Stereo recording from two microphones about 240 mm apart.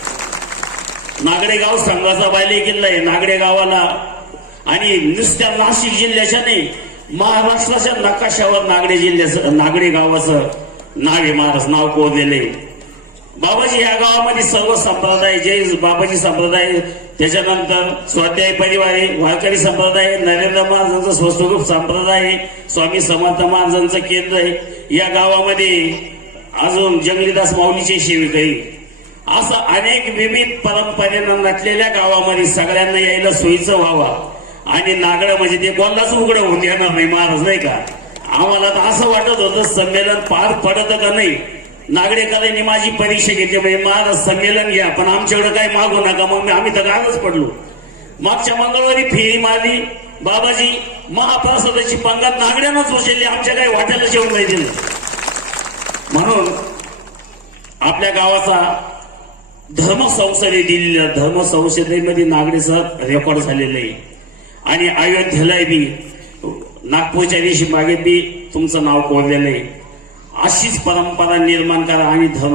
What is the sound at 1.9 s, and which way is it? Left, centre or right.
A man's voice, right.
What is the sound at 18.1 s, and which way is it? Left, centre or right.
A man's voice, right.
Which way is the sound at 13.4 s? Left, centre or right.
Right.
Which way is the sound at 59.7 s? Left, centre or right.
Right.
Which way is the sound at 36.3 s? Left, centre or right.
Right.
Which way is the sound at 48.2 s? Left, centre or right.
Right.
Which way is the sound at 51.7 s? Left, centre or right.
Right.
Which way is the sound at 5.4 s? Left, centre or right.
Right.